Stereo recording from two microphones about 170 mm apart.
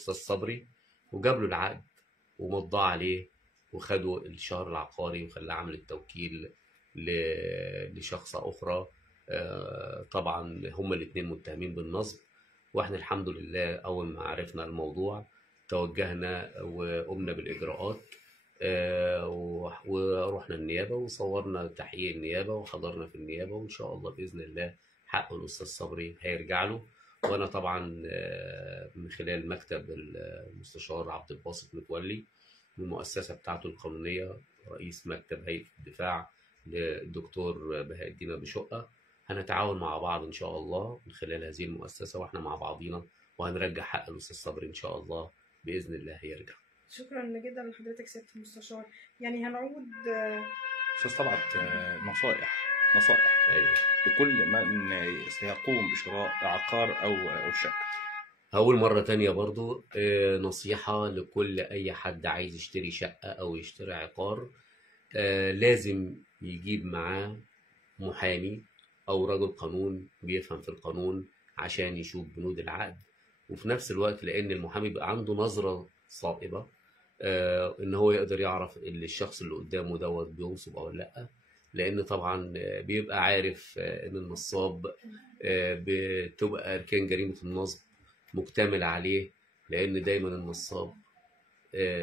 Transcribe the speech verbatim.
الصبري وجاب له العقد ومضاه عليه وخدوا الشهر العقاري وخلاه عمل التوكيل لشخصة أخرى. طبعا هما الاثنين متهمين بالنصب، واحنا الحمد لله أول ما عرفنا الموضوع توجهنا وقمنا بالإجراءات ورحنا النيابة وصورنا تحقيق النيابة وحضرنا في النيابة، وإن شاء الله بإذن الله حق الأستاذ صبري هيرجع له. وأنا طبعا من خلال مكتب المستشار عبد الباسط متولي والمؤسسة بتاعته القانونية رئيس مكتب هيئة الدفاع للدكتور بهاء الدين أبو شقة هنتعاون مع بعض إن شاء الله من خلال هذه المؤسسة واحنا مع بعضينا، وهنرجع حق الأستاذ صبري إن شاء الله بإذن الله هيرجع. شكرا جدا لحضرتك سيادة المستشار. يعني هنعود أستاذ طلعت نصائح نصائح أيوة. لكل من سيقوم بشراء عقار أو أو شقة. أول مرة تانية برضو نصيحة لكل أي حد عايز يشتري شقة أو يشتري عقار، لازم يجيب معاه محامي أو رجل قانون بيفهم في القانون عشان يشوف بنود العقد، وفي نفس الوقت لأن المحامي بيبقى عنده نظرة صائبة إن هو يقدر يعرف اللي الشخص اللي قدامه دوت بينصب أو لأ، لأن طبعا بيبقى عارف إن النصاب بتبقى أركان جريمة النصب مكتملة عليه، لأن دايما النصاب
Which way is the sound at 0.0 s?
20° right (ahead or behind).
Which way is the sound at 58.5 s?
20° right (ahead or behind).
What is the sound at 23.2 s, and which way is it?
Speech, 15° right (ahead or behind).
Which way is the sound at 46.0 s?
15° right (ahead or behind).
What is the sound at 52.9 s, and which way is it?
Speech, 15° left (ahead or behind).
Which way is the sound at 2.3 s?
20° right (ahead or behind).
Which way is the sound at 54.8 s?
15° right (ahead or behind).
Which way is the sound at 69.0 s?
15° right (ahead or behind).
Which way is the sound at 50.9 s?
15° right (ahead or behind).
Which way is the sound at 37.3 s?
10° right (ahead or behind).